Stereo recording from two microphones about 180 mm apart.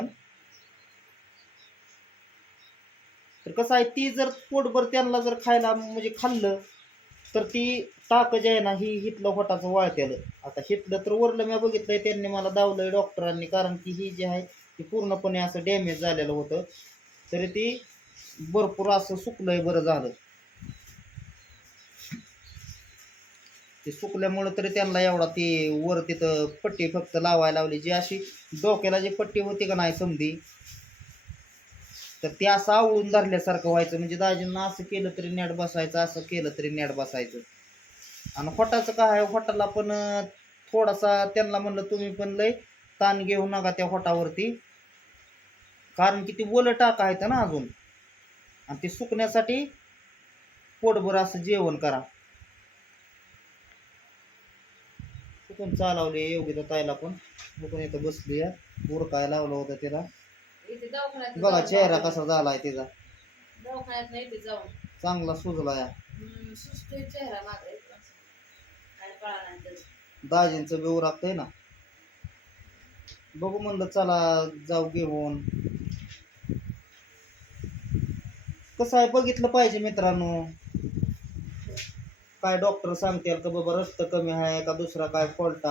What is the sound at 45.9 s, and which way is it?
Speech, 5° left (ahead or behind).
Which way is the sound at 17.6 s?
10° left (ahead or behind).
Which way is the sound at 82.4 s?
15° left (ahead or behind).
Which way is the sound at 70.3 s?
20° left (ahead or behind).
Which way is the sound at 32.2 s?
5° left (ahead or behind).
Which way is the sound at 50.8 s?
10° left (ahead or behind).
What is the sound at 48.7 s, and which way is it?
Speech, 5° left (ahead or behind).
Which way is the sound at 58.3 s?
20° left (ahead or behind).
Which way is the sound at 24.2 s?
5° left (ahead or behind).